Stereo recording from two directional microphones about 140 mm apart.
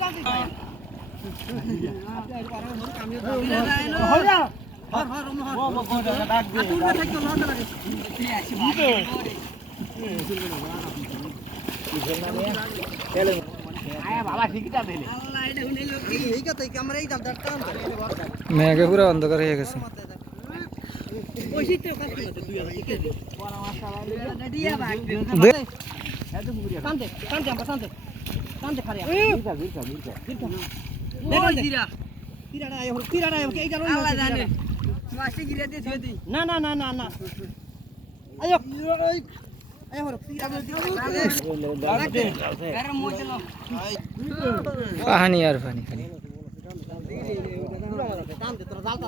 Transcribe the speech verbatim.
মেঘে পুরো অন্ধকার হয়ে গেছে। না না না না না আয়ো পানি আর পানি খালি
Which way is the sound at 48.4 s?
35° right (ahead or behind).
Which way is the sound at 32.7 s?
20° right (ahead or behind).